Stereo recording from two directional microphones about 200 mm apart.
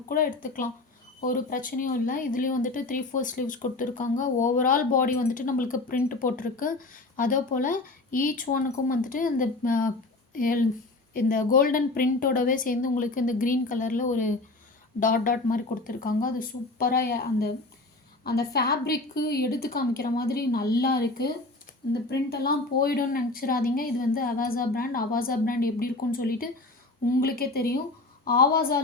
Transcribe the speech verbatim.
கூட எடுத்துக்கலாம், ஒரு பிரச்சனையும் இல்லை. இதுலேயும் வந்துட்டு த்ரீ ஃபோர் ஸ்லீவ்ஸ் கொடுத்துருக்காங்க. ஓவரால் பாடி வந்துட்டு நம்மளுக்கு பிரிண்ட் போட்டிருக்கு. அதே போல் ஈச் ஒனுக்கும் வந்துட்டு இந்த இந்த கோல்டன் பிரிண்ட்டோடவே சேர்ந்து உங்களுக்கு இந்த க்ரீன் கலரில் ஒரு டாட் டாட் மாதிரி கொடுத்துருக்காங்க. அது சூப்பராக அந்த அந்த ஃபேப்ரிக்கு எடுத்து காமிக்கிற மாதிரி நல்லா இருக்குது. இந்த பிரிண்டெல்லாம் போயிடும்னு நினச்சிடாதீங்க. இது வந்து அவாசா பிராண்ட். அவாசா பிராண்ட் எப்படி இருக்குன்னு சொல்லிட்டு உங்களுக்கே தெரியும். ஆவாசா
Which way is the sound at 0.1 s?
45° left (ahead or behind).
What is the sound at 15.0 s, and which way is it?
A woman's voice, 45° left (ahead or behind).